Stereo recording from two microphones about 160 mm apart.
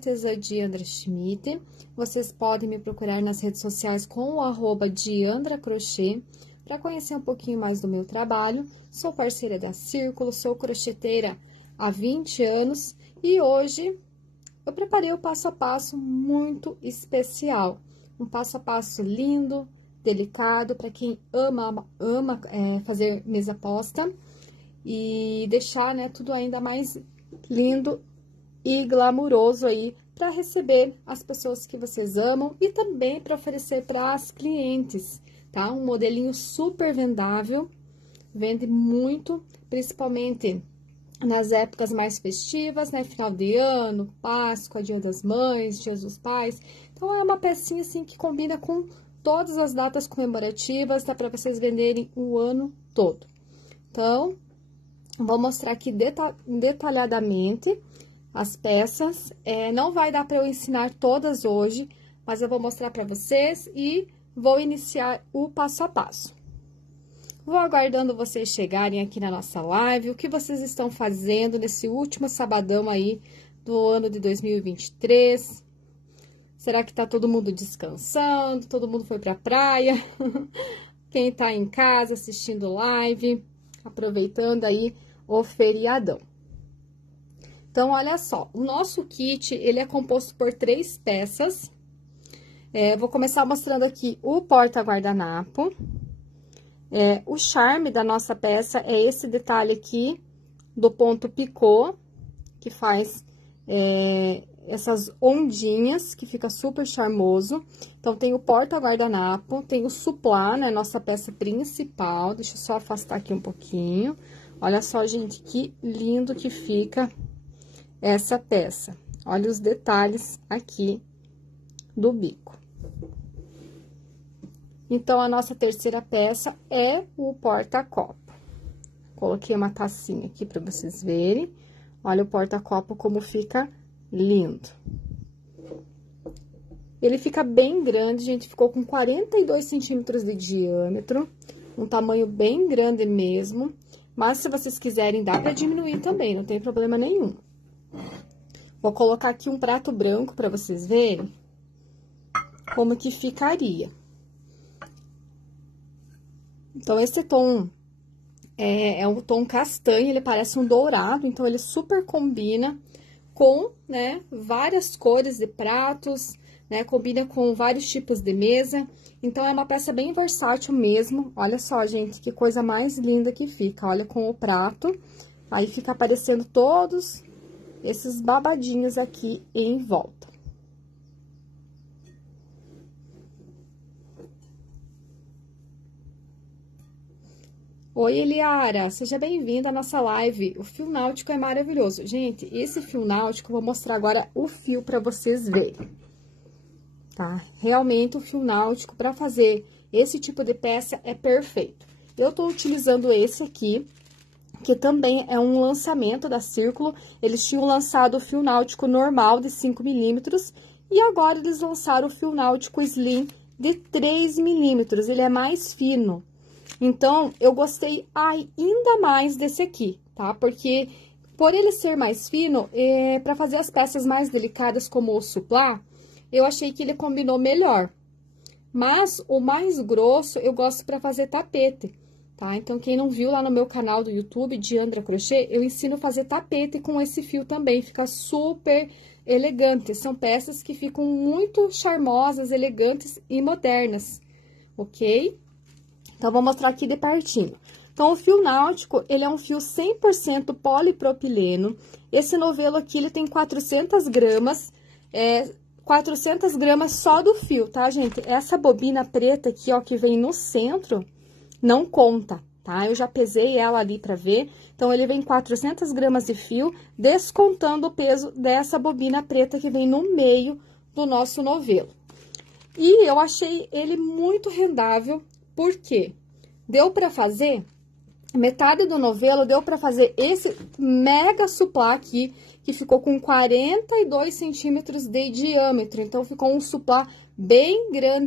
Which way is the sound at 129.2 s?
15° left (ahead or behind).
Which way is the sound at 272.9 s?
15° left (ahead or behind).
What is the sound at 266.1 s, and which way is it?
Speech, 15° left (ahead or behind).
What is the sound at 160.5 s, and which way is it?
Speech, 25° left (ahead or behind).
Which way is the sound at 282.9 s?
15° left (ahead or behind).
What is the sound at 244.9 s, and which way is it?
Speech, 35° left (ahead or behind).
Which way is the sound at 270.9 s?
30° left (ahead or behind).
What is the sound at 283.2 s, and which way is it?
A woman's voice, 25° left (ahead or behind).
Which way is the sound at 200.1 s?
25° left (ahead or behind).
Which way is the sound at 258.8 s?
15° left (ahead or behind).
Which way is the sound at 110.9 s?
25° left (ahead or behind).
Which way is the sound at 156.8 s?
25° left (ahead or behind).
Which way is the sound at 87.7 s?
25° left (ahead or behind).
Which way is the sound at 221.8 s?
25° left (ahead or behind).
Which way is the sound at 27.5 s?
20° left (ahead or behind).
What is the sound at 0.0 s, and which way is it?
Speech, 30° left (ahead or behind).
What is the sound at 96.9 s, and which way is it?
A woman's voice, 15° left (ahead or behind).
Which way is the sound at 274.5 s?
35° left (ahead or behind).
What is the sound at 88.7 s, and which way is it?
Speech, 40° left (ahead or behind).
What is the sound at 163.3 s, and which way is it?
Speech, 35° left (ahead or behind).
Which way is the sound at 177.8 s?
20° left (ahead or behind).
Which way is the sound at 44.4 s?
35° left (ahead or behind).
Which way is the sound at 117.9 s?
15° left (ahead or behind).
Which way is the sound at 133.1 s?
20° left (ahead or behind).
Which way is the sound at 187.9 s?
30° left (ahead or behind).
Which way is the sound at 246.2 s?
20° left (ahead or behind).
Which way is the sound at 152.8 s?
25° left (ahead or behind).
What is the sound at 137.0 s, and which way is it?
Speech, 10° left (ahead or behind).